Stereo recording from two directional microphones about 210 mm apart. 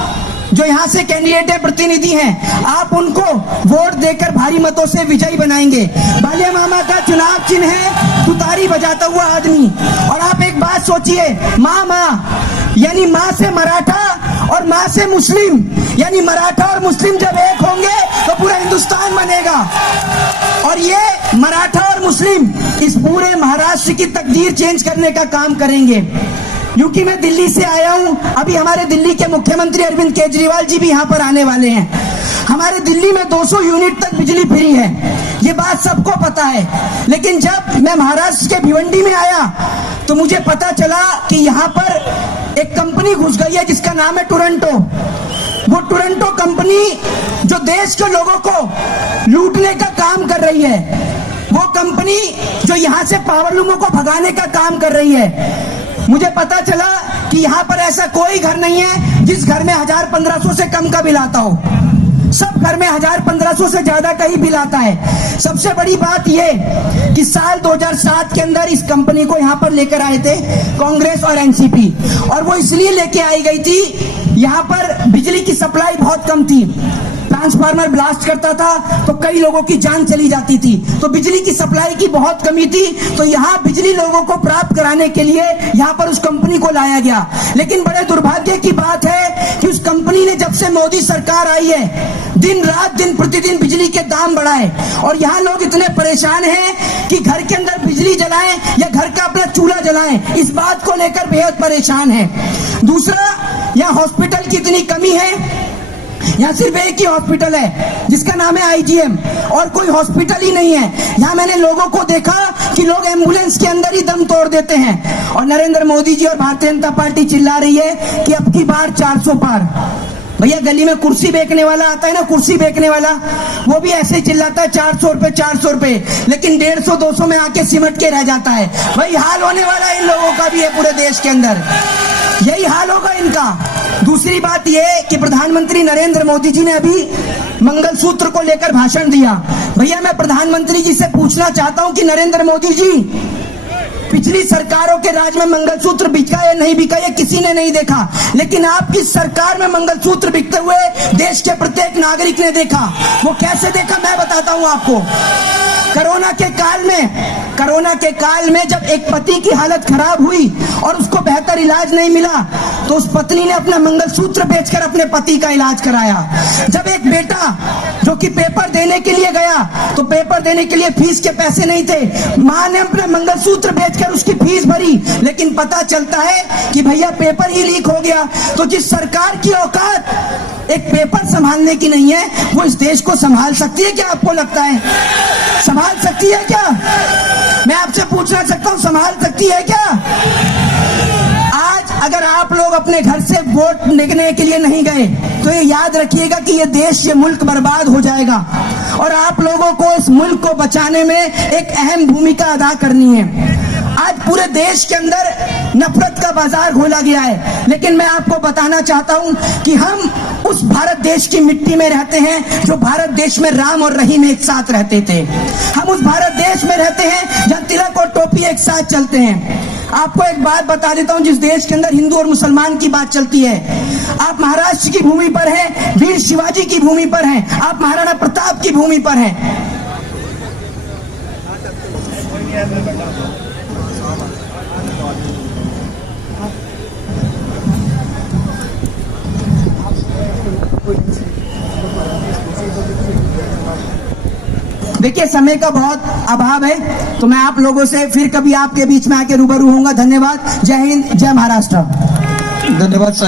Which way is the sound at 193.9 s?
20° right (ahead or behind).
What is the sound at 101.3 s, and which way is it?
Speech, 20° right (ahead or behind).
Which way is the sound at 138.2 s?
15° right (ahead or behind).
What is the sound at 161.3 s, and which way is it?
Music, 20° right (ahead or behind).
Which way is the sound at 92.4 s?
15° right (ahead or behind).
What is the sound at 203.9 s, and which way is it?
Speech, 15° right (ahead or behind).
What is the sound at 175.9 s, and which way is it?
Music, 15° right (ahead or behind).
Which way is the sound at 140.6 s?
20° right (ahead or behind).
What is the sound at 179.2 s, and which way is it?
A man's voice, 20° right (ahead or behind).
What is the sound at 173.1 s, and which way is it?
Music, 20° right (ahead or behind).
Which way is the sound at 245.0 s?
20° right (ahead or behind).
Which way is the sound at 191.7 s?
15° right (ahead or behind).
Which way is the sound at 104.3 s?
20° right (ahead or behind).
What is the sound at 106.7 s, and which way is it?
Speech, 20° right (ahead or behind).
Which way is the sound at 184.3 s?
20° right (ahead or behind).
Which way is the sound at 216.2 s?
15° right (ahead or behind).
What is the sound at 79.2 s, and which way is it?
A man's voice, 20° right (ahead or behind).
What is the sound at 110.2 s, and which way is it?
Speech, 20° right (ahead or behind).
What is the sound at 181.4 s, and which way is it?
Music, 15° right (ahead or behind).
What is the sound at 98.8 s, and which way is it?
Speech, 15° right (ahead or behind).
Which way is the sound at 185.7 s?
20° right (ahead or behind).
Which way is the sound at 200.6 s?
20° right (ahead or behind).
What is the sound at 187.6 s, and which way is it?
Music, 20° right (ahead or behind).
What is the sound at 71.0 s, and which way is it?
Speech, 20° right (ahead or behind).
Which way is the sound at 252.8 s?
20° right (ahead or behind).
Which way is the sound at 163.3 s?
20° right (ahead or behind).